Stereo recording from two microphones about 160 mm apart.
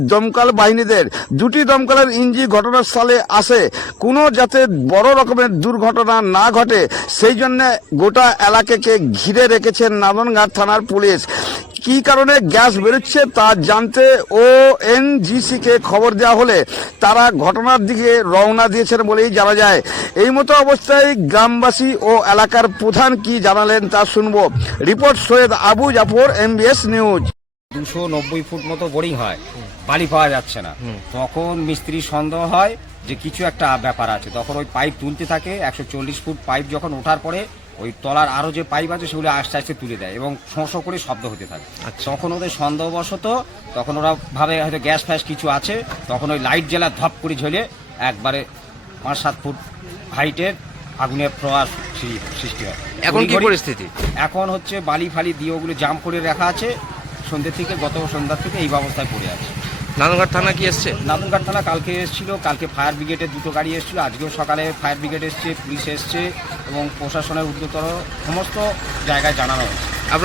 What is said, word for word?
দমকল বাহিনীদের দুটি দমকলের ইঞ্জিন ঘটনাস্থলে আসে কোনো যাতে বড় রকমের দুর্ঘটনা না ঘটে সেই জন্য গোটা এলাকাকে ঘিরে রেখেছেন নাদনঘাট থানার পুলিশ। কি কারণে গ্যাস বেরোচ্ছে তা জানতে ও এনজিসিকে খবর দেওয়া হলে তারা ঘটনার দিকে রওনা দিয়েছেন বলেই জানা যায়। এই মতো অবস্থায় গ্রামবাসী ও এলাকার প্রধান কি জানালেন তা শুনবো। Report Syed Abu Zafar, MBS news. দুশো নব্বই ফুট মতো বোরিং হয়, বালি পাওয়া যাচ্ছে না, তখন মিস্ত্রি সন্দেহ হয় যে কিছু একটা ব্যাপার আছে, তখন ওই পাইপ তুলতে থাকে। একশো চল্লিশ ফুট পাইপ যখন ওঠার পরে ওই তলার আরো যে পাইপ আছে সেগুলো আস্তে আস্তে তুলে দেয় এবং শোঁ শোঁ করে শব্দ হতে থাকে। তখন ওদের সন্দেহবশত তখন ওরা ভাবে হয়তো গ্যাস ফ্যাস কিছু আছে, তখন ওই লাইট জ্বালা ধপ করে ঝেলে একবারে পাঁচ সাত ফুট হাইটের আগুনের প্রবাহ সৃষ্টি হয়। এখন কি পরিস্থিতি? এখন হচ্ছে বালি ফালি দিয়ে ওগুলো জাম করে রাখা আছে, সন্ধ্যে থেকে গত সন্ধ্যার থেকে এই ব্যবস্থায় পড়ে আছে। নাদনঘাট থানা কি এসছে? নাদনঘাট থানা কালকে এসেছিল, কালকে ফায়ার ব্রিগেডের দুটো গাড়ি এসেছিল, আজকেও সকালে ফায়ার ব্রিগেড এসছে, পুলিশ এসছে এবং প্রশাসনের ঊর্ধ্বতর সমস্ত জায়গায় জানানো হয়েছে।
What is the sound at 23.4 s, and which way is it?
Speech, 20° left (ahead or behind).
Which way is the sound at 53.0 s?
5° left (ahead or behind).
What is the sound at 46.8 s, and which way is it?
A man's voice, 5° left (ahead or behind).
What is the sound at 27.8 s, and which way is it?
Speech, 5° left (ahead or behind).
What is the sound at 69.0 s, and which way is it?
A man's voice, centre (ahead or behind).